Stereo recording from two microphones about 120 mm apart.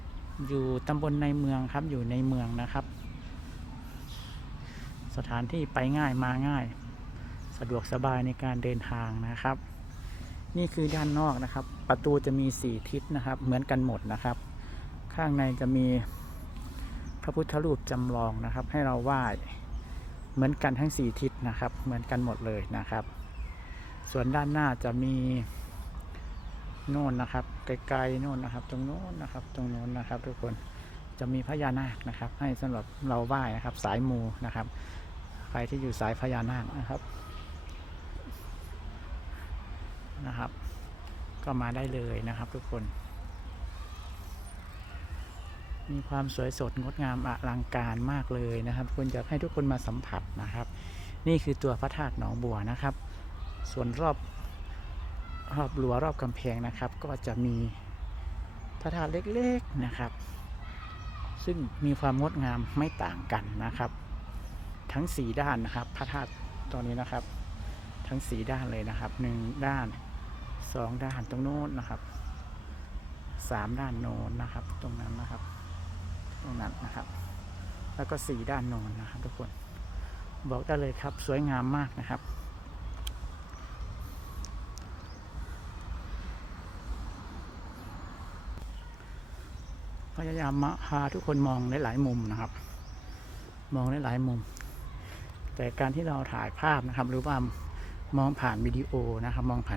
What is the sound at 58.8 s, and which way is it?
Speech, centre (ahead or behind).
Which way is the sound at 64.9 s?
Centre (ahead or behind).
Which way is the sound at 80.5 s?
10° right (ahead or behind).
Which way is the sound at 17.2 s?
15° left (ahead or behind).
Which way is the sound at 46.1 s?
10° right (ahead or behind).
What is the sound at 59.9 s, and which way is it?
Speech, centre (ahead or behind).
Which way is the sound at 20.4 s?
15° left (ahead or behind).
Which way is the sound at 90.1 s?
5° left (ahead or behind).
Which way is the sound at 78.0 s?
20° right (ahead or behind).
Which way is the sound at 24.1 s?
15° left (ahead or behind).